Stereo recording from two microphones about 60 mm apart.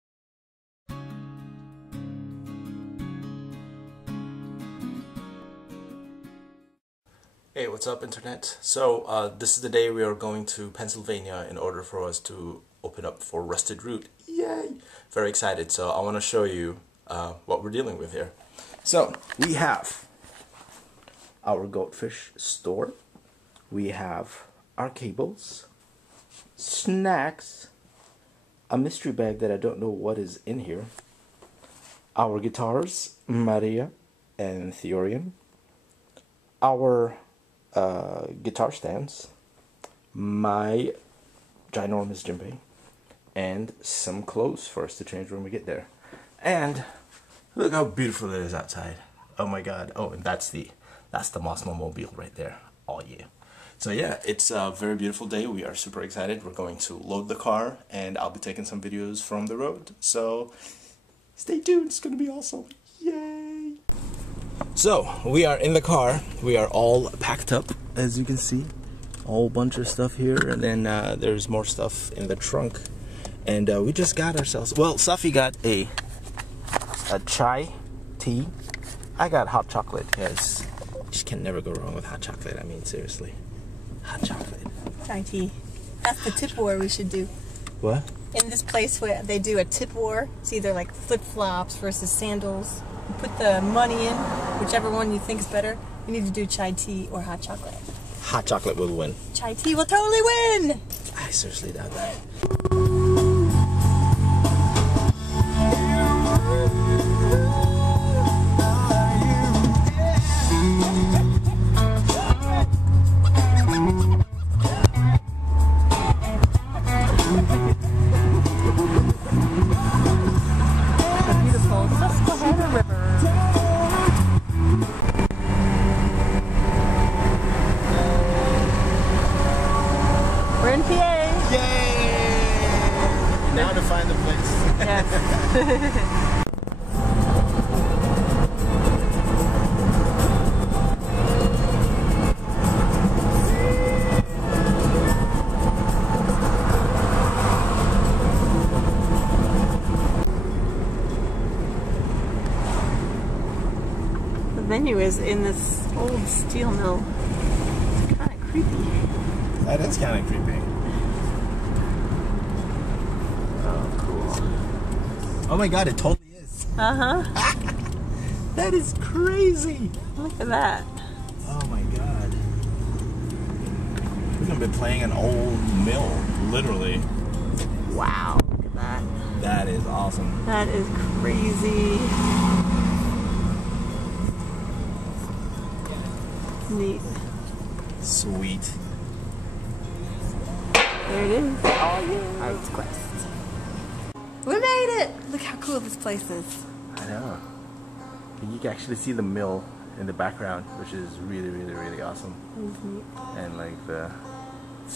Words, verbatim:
Hey, what's up, Internet? So uh, this is the day we are going to Pennsylvania in order for us to open up for Rusted Root. Yay! Very excited. So I want to show you uh, what we're dealing with here. So we have our goldfish store. We have our cables, snacks, a mystery bag that I don't know what is in here, our guitars, Maria and Theorian, our uh, guitar stands, my ginormous djembe, and some clothes for us to change when we get there. And look how beautiful it is outside. Oh my god. Oh, and that's the that's the Mossmo Mobile right there. Oh yeah. So yeah, it's a very beautiful day. We are super excited. We're going to load the car and I'll be taking some videos from the road. So stay tuned. It's going to be awesome. Yay! So we are in the car. We are all packed up, as you can see. A whole bunch of stuff here, and then uh, there's more stuff in the trunk. And uh, we just got ourselves, well, Safi got a a chai tea. I got hot chocolate, because you just can never go wrong with hot chocolate. I mean, seriously. Hot chocolate. Chai tea. That's the tip war we should do. What? In this place where they do a tip war, it's either like flip-flops versus sandals. You put the money in, whichever one you think is better. You need to do chai tea or hot chocolate. Hot chocolate will win. Chai tea will totally win! I seriously doubt that. Now to find the place. Yes. The venue is in this old steel mill. It's kind of creepy. That is kind of creepy. Oh my god, it totally is. Uh-huh. That is crazy. Look at that. Oh my god. We're gonna be playing an old mill, literally. Wow, look at that. That is awesome. That is crazy. Neat. Sweet. There it is. Oh yeah. Arts Quest. We made it! Look how cool this place is. I know. And you can actually see the mill in the background, which is really, really, really awesome. Mm-hmm. And like the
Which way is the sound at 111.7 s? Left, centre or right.
Left.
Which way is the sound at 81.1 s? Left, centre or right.
Centre.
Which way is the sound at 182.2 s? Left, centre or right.
Left.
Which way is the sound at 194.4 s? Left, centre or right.
Centre.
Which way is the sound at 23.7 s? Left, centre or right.
Centre.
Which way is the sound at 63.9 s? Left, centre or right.
Centre.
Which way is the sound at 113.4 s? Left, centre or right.
Left.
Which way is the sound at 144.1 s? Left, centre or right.
Left.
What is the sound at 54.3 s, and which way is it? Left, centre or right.
Speech, centre.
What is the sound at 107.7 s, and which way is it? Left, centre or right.
Music, left.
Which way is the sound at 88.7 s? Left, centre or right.
Centre.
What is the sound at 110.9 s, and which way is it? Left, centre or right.
Music, right.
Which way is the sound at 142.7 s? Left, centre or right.
Left.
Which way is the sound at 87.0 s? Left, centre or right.
Centre.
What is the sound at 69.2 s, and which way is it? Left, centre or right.
Speech, right.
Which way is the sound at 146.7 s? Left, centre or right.
Centre.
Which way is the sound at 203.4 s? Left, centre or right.
Centre.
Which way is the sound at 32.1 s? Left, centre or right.
Centre.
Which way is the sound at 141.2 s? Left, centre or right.
Left.